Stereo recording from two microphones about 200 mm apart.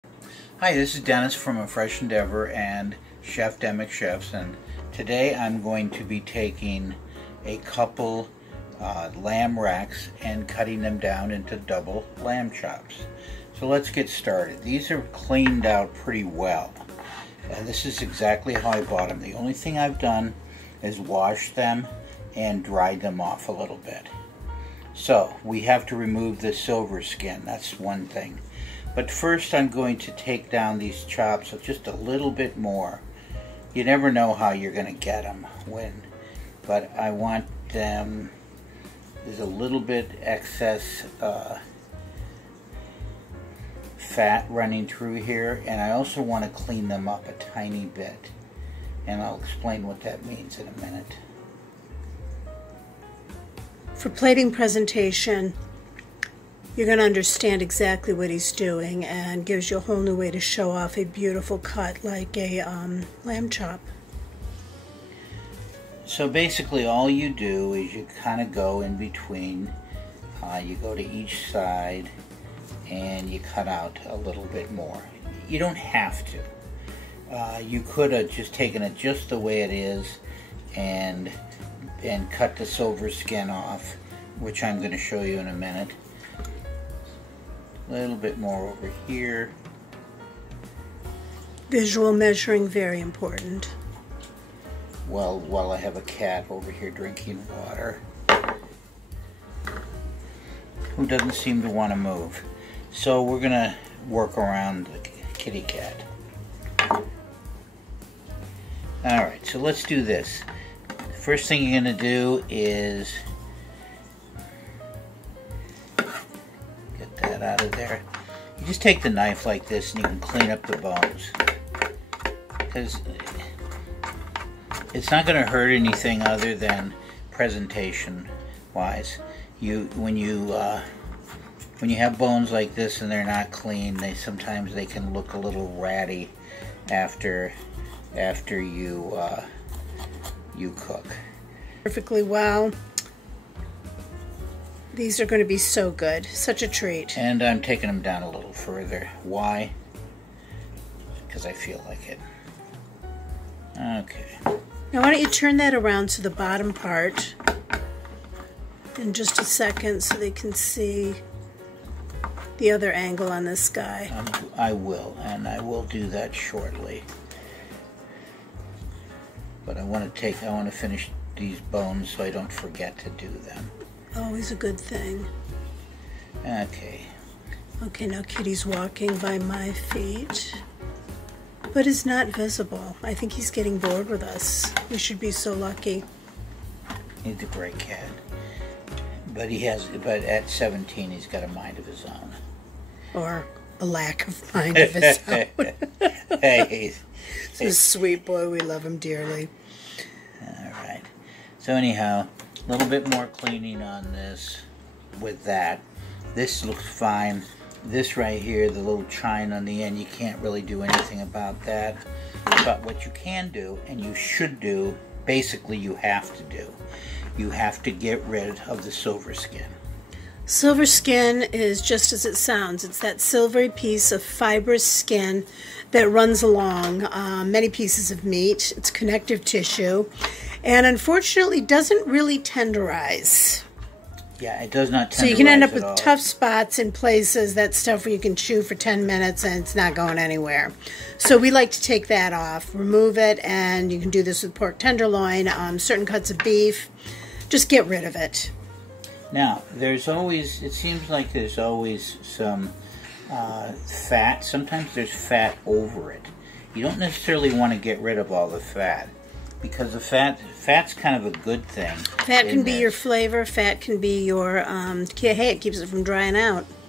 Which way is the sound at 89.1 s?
Centre (ahead or behind).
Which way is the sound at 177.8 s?
Centre (ahead or behind).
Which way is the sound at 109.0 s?
Centre (ahead or behind).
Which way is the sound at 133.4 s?
5° left (ahead or behind).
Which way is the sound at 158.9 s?
Centre (ahead or behind).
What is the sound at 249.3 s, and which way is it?
Speech, 15° right (ahead or behind).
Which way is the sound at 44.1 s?
15° right (ahead or behind).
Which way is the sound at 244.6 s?
Centre (ahead or behind).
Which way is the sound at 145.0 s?
Centre (ahead or behind).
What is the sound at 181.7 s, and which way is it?
A woman's voice, centre (ahead or behind).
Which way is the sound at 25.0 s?
10° right (ahead or behind).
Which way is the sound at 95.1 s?
5° right (ahead or behind).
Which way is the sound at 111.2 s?
5° left (ahead or behind).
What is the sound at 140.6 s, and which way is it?
Speech, 5° left (ahead or behind).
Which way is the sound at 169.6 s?
Centre (ahead or behind).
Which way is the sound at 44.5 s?
15° right (ahead or behind).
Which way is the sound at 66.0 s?
Centre (ahead or behind).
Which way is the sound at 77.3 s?
10° right (ahead or behind).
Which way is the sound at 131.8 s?
Centre (ahead or behind).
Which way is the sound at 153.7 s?
Centre (ahead or behind).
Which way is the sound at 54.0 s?
Centre (ahead or behind).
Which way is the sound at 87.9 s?
5° right (ahead or behind).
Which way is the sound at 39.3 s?
10° right (ahead or behind).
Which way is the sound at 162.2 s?
Centre (ahead or behind).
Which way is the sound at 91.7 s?
Centre (ahead or behind).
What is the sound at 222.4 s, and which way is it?
Speech, centre (ahead or behind).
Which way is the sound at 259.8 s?
10° left (ahead or behind).